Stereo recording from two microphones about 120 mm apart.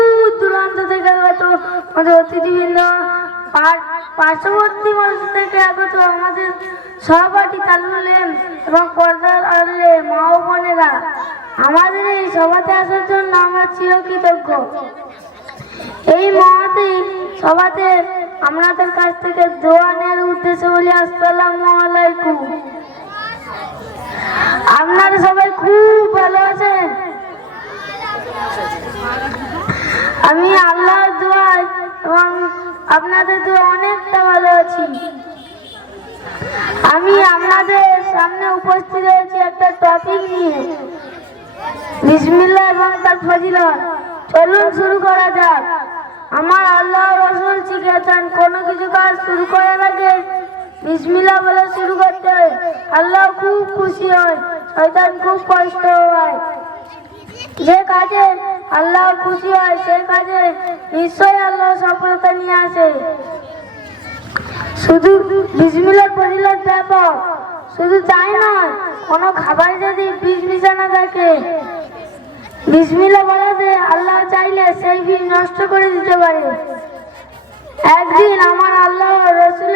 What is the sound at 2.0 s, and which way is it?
A woman's voice, 40° left (ahead or behind).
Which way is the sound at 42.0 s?
35° left (ahead or behind).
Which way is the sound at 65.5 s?
35° left (ahead or behind).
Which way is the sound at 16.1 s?
30° left (ahead or behind).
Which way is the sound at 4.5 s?
20° left (ahead or behind).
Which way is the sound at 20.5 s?
35° left (ahead or behind).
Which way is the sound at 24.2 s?
30° left (ahead or behind).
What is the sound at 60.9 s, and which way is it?
Speech, 35° left (ahead or behind).